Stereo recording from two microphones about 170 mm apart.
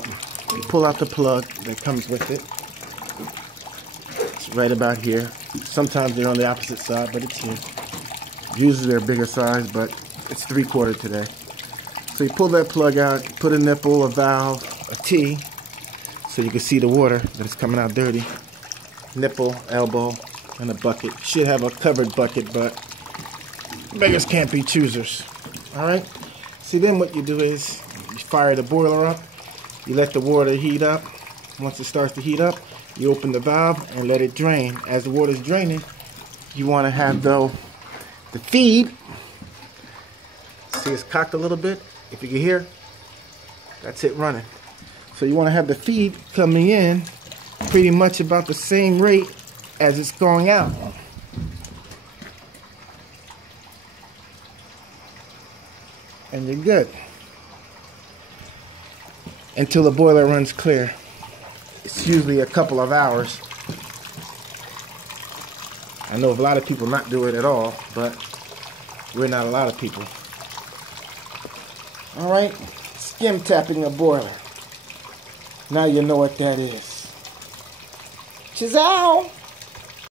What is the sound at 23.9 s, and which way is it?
Speech, 50° right (ahead or behind).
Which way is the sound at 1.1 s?
40° right (ahead or behind).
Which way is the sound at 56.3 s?
60° right (ahead or behind).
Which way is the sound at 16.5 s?
60° right (ahead or behind).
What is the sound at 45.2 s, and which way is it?
Speech, 30° right (ahead or behind).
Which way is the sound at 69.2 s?
30° right (ahead or behind).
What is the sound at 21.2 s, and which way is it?
Speech, 45° right (ahead or behind).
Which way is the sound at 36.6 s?
35° right (ahead or behind).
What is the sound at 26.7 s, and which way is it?
Speech, 40° right (ahead or behind).